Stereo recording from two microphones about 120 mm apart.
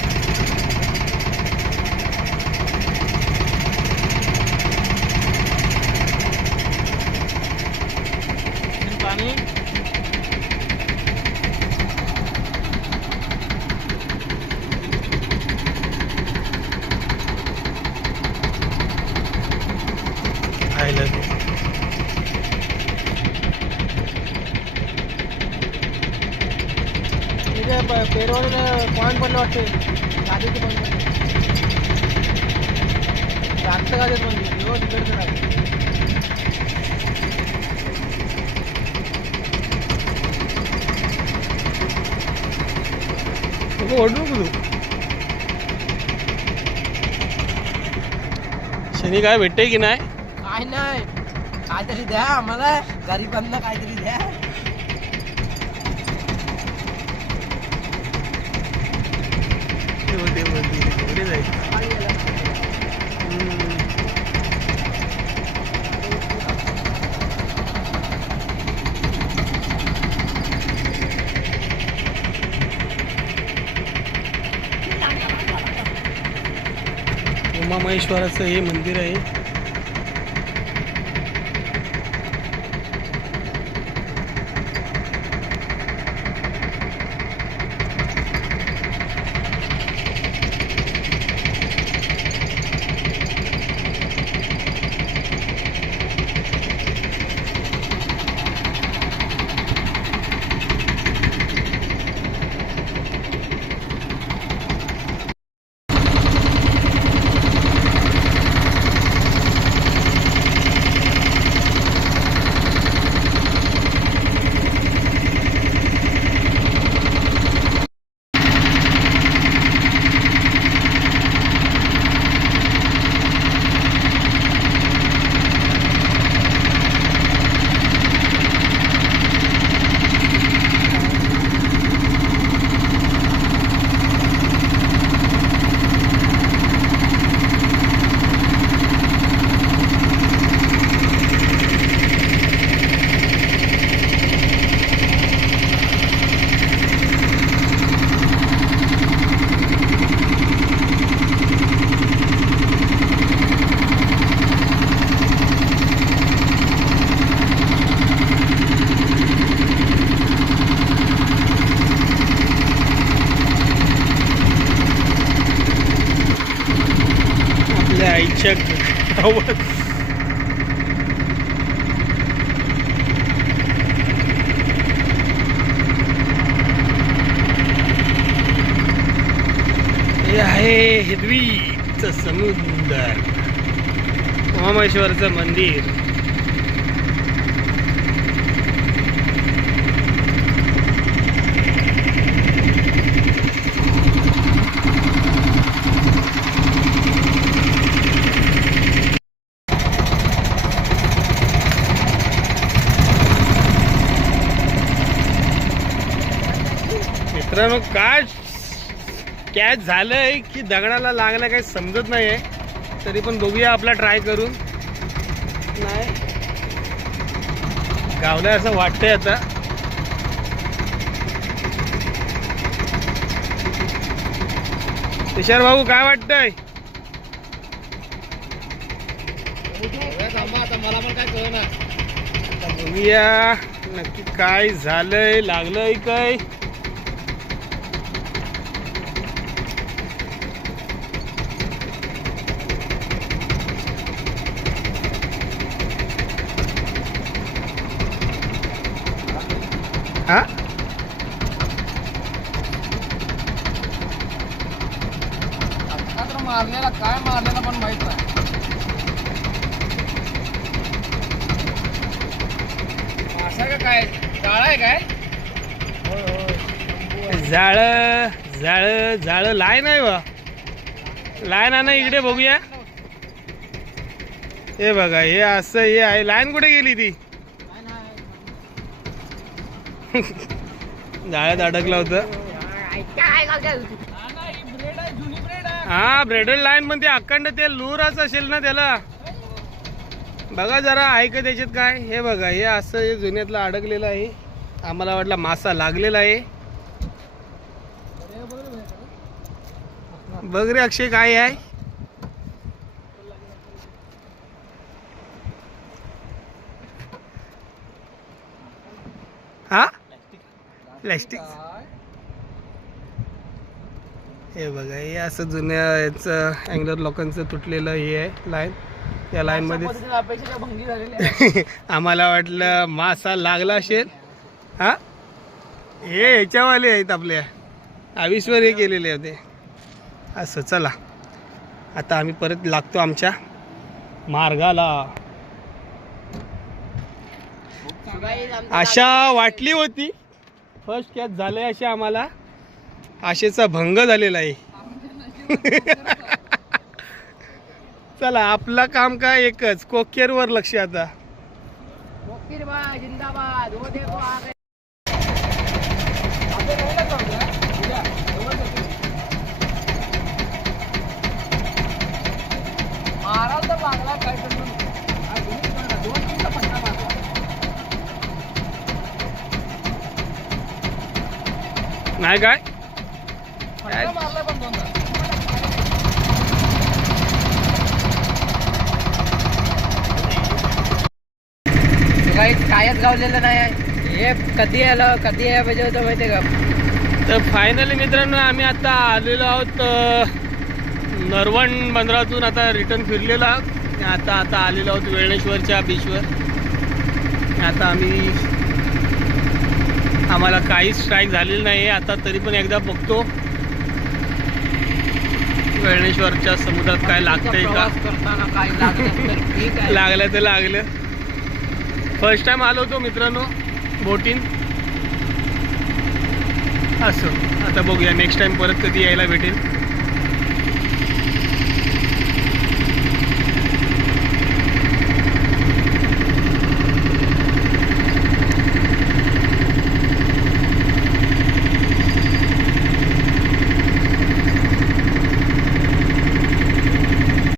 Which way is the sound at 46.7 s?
90° left.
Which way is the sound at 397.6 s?
20° left (ahead or behind).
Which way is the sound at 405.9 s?
10° left (ahead or behind).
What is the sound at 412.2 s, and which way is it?
Speech, 15° left (ahead or behind).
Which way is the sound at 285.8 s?
15° left (ahead or behind).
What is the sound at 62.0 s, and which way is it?
Vehicle, 90° left.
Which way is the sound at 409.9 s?
5° left (ahead or behind).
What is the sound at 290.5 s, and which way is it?
Speech, 25° left (ahead or behind).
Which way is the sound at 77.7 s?
Centre (ahead or behind).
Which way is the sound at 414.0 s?
35° left (ahead or behind).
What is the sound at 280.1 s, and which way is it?
Speech, 10° left (ahead or behind).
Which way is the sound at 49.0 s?
Centre (ahead or behind).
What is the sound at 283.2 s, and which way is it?
Speech, 40° right (ahead or behind).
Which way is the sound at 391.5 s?
5° left (ahead or behind).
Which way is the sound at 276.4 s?
20° left (ahead or behind).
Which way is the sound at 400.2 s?
20° left (ahead or behind).